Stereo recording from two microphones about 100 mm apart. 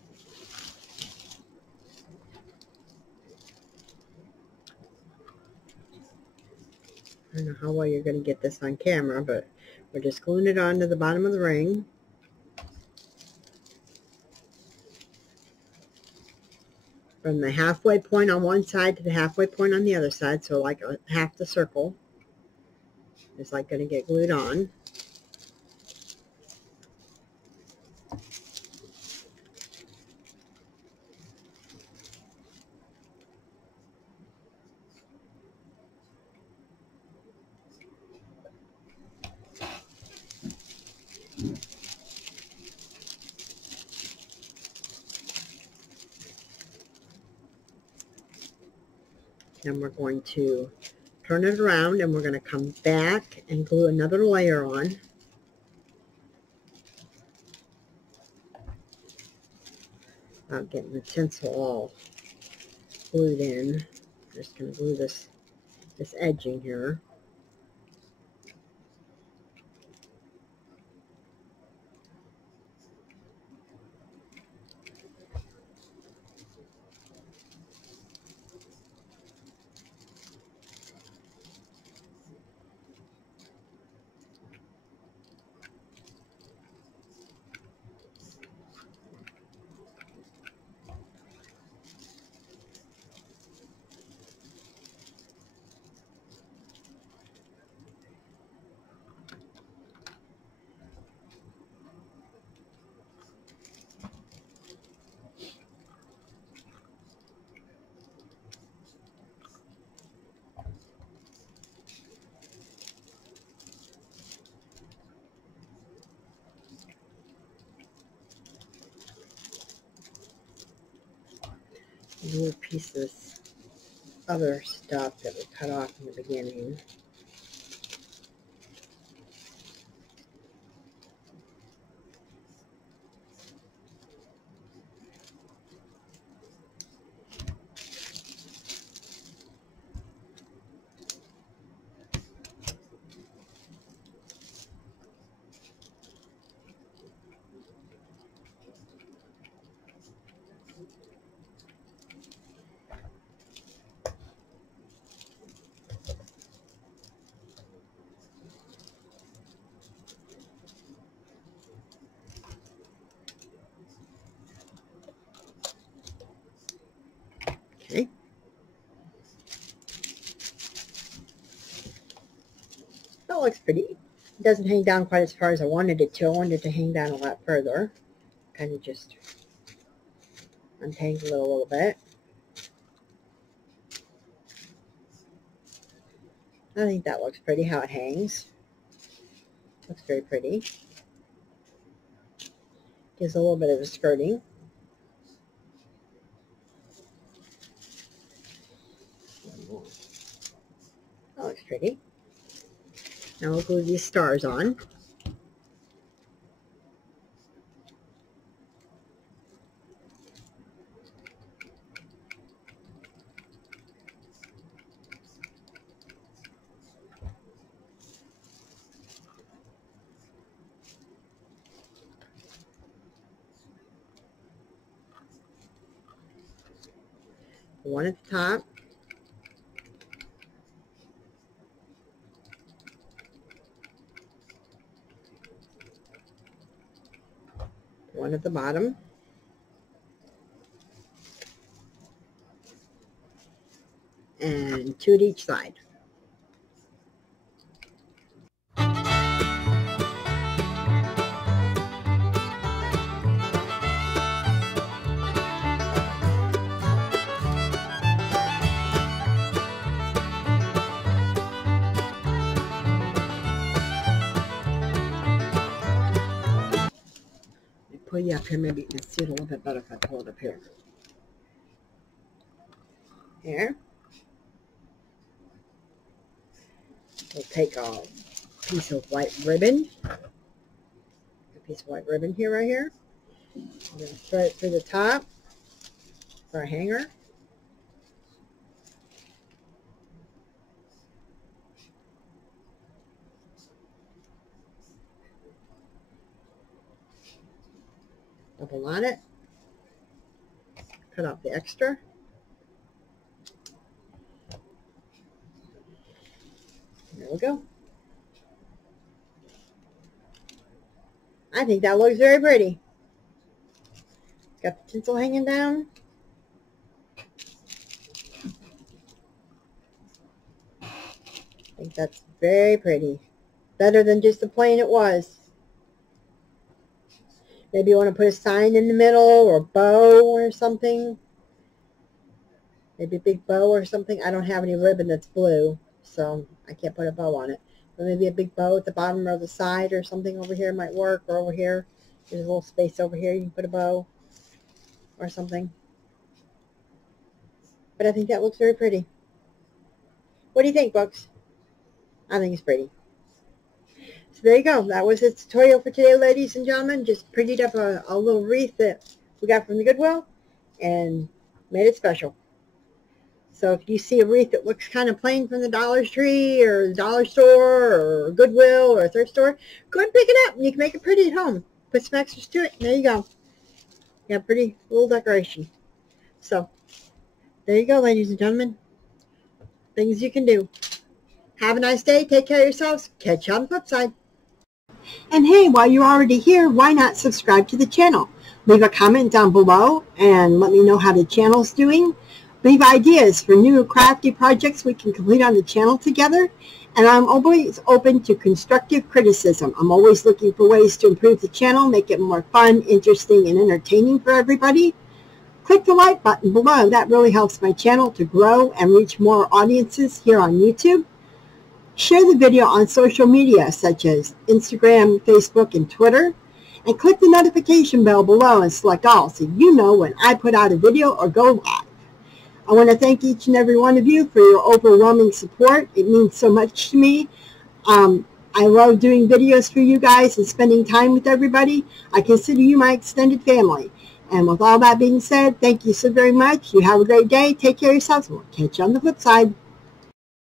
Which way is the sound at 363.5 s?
Centre (ahead or behind).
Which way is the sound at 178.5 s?
Centre (ahead or behind).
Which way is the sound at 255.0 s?
Centre (ahead or behind).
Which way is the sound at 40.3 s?
Centre (ahead or behind).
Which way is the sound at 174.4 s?
Centre (ahead or behind).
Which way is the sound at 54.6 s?
10° right (ahead or behind).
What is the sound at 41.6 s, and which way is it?
Patter, 15° right (ahead or behind).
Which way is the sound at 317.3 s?
15° left (ahead or behind).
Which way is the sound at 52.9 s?
Centre (ahead or behind).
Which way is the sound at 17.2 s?
Centre (ahead or behind).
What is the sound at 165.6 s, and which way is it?
Clock, 35° left (ahead or behind).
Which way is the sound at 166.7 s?
5° right (ahead or behind).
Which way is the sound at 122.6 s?
Centre (ahead or behind).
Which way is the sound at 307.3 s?
Centre (ahead or behind).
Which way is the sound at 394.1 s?
Centre (ahead or behind).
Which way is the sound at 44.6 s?
15° right (ahead or behind).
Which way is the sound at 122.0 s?
25° right (ahead or behind).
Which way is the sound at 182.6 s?
5° right (ahead or behind).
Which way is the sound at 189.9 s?
Centre (ahead or behind).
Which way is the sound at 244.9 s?
Centre (ahead or behind).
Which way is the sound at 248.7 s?
Centre (ahead or behind).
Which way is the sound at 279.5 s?
10° left (ahead or behind).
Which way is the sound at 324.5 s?
Centre (ahead or behind).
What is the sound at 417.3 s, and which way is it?
Speech, centre (ahead or behind).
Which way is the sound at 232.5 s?
Centre (ahead or behind).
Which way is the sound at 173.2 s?
Centre (ahead or behind).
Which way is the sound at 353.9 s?
Centre (ahead or behind).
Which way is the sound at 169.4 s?
15° right (ahead or behind).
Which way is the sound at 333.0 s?
Centre (ahead or behind).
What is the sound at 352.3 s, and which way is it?
Speech, centre (ahead or behind).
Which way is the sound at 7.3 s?
5° left (ahead or behind).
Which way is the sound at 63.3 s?
20° right (ahead or behind).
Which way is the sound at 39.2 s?
30° right (ahead or behind).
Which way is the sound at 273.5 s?
Centre (ahead or behind).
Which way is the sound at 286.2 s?
Centre (ahead or behind).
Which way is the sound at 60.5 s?
Centre (ahead or behind).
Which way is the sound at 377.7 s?
Centre (ahead or behind).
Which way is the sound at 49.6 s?
Centre (ahead or behind).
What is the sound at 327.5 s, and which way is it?
Speech, centre (ahead or behind).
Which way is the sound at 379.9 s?
Centre (ahead or behind).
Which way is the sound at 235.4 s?
5° right (ahead or behind).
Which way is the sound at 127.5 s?
Centre (ahead or behind).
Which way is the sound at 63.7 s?
25° right (ahead or behind).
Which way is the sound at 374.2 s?
Centre (ahead or behind).